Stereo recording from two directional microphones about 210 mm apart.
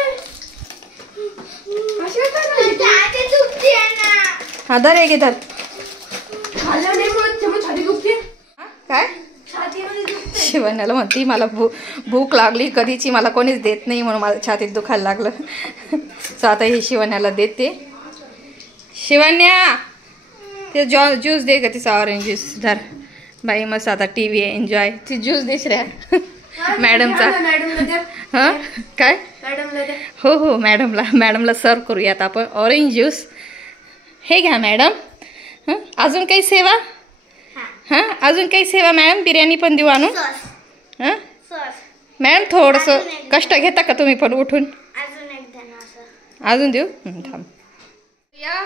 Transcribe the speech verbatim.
हा धर एक धर. काय शिवण्याला म्हणती मला भू भूक लागली कधीची, मला कोणीच देत नाही म्हणून मला छातीत दुखायला लागलं. सो आता हे शिवण्याला देते. शिवण्या ते जॉ ज्यूस दे का तिचा ऑरेंज ज्यूस धर. बाई मस्त आता टी व्ही एन्जॉय. ती ज्यूस देश रे मॅडमचा. हां काय हो हो मॅडमला मॅडमला सर्व करूयात आपण ऑरेंज ज्यूस. हे घ्या मॅडम. हां अजून काही सेवा. हां अजून काही सेवा मॅडम. बिर्याणी पण देऊ आणून. हां मॅडम थोडंसं कष्ट घेता का तुम्ही पण उठून. अजून देऊ थांब या.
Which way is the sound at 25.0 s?
20° left (ahead or behind).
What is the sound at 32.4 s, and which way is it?
A woman's voice, 5° right (ahead or behind).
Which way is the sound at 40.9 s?
Centre (ahead or behind).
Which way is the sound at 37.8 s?
Centre (ahead or behind).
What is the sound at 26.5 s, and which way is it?
A woman's voice, 5° right (ahead or behind).